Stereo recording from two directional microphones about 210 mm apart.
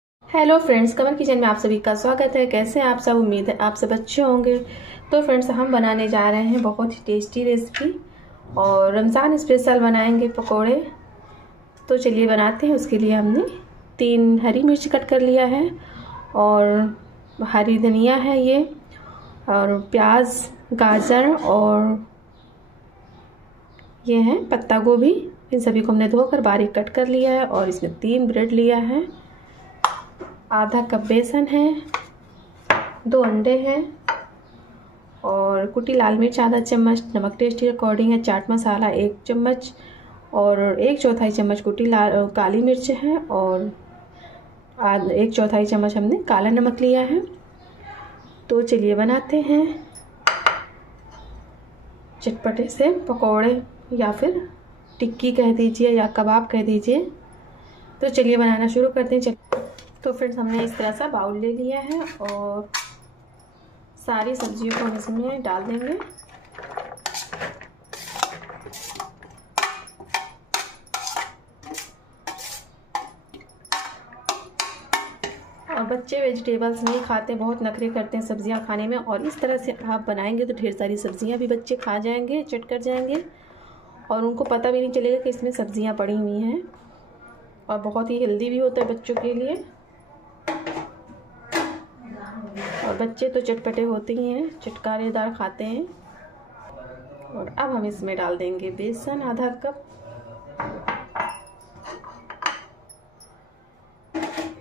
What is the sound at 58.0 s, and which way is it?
A woman's voice, 30° right (ahead or behind).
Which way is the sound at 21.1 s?
30° right (ahead or behind).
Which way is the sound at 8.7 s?
25° right (ahead or behind).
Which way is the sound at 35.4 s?
25° right (ahead or behind).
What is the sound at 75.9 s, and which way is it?
Speech, 30° right (ahead or behind).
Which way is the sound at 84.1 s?
25° right (ahead or behind).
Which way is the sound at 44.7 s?
30° right (ahead or behind).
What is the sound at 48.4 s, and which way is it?
A woman's voice, 35° right (ahead or behind).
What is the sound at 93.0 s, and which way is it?
Speech, 30° right (ahead or behind).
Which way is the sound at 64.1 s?
25° right (ahead or behind).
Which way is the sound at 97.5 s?
30° right (ahead or behind).